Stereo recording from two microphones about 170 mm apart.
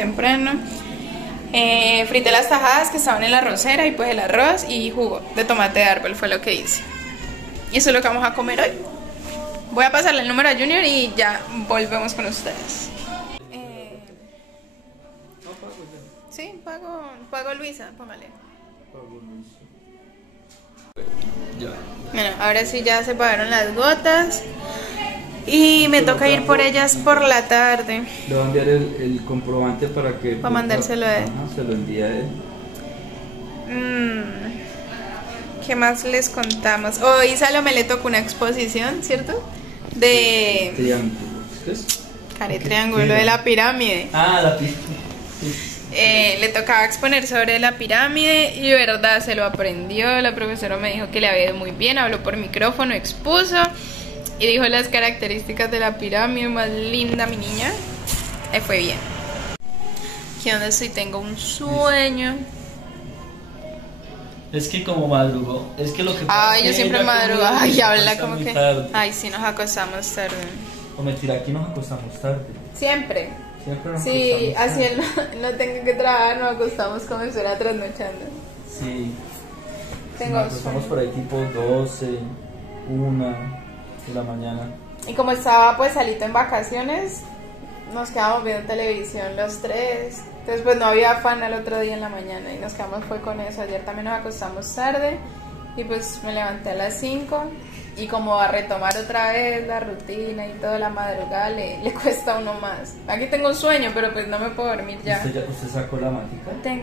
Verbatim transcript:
Temprano eh, frité las tajadas que estaban en la arrocera y pues el arroz y jugo de tomate de árbol fue lo que hice. Y eso es lo que vamos a comer hoy. Voy a pasarle el número a Junior y ya volvemos con ustedes. Eh, sí, pago, pago Luisa, póngale. Ya. Bueno, ahora sí ya se pagaron las gotas y me toca ir por ellas por la tarde. Le voy a enviar el, el comprobante para que... Para mandárselo a él. Ajá, se lo envía a él. Mm, ¿Qué más les contamos? Hoy Salomé le tocó una exposición, ¿cierto? De... Triángulo. ¿Qué es? Care triángulo, de la pirámide. Ah, la pirámide. Eh, le tocaba exponer sobre la pirámide y verdad se lo aprendió. La profesora me dijo que le había ido muy bien, habló por micrófono, expuso y dijo las características de la pirámide. Más linda mi niña. Le fue bien. Aquí donde estoy tengo un sueño. Es que como madrugo, es que lo que pasa Ay, yo siempre madrugo. Ay, habla como que tarde. Ay, sí, nos acostamos tarde. O mentira, aquí nos acostamos tarde. Siempre. Siempre nos sí, así él no, no tengo que trabajar, nos acostamos como si fuera trasnochando. Sí. Tengo nos acostamos por ahí tipo doce, una de la mañana. Y como estaba pues Salito en vacaciones, nos quedamos viendo televisión los tres. Entonces pues no había afán al otro día en la mañana y nos quedamos fue con eso. Ayer también nos acostamos tarde y pues me levanté a las cinco. Y como a retomar otra vez la rutina y toda la madrugada le, le cuesta a uno más. Aquí tengo un sueño, pero pues no me puedo dormir ya. ¿Usted, ya, usted sacó la matica? Tengo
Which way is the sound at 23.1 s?
10° left (ahead or behind).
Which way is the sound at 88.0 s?
15° left (ahead or behind).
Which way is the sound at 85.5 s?
15° left (ahead or behind).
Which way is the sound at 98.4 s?
20° left (ahead or behind).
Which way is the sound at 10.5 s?
20° left (ahead or behind).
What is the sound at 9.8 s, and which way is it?
A woman's voice, 5° right (ahead or behind).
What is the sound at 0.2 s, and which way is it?
A woman's voice, 5° right (ahead or behind).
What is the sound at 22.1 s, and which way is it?
A woman's voice, 30° left (ahead or behind).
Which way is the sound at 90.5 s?
15° left (ahead or behind).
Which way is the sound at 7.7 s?
5° right (ahead or behind).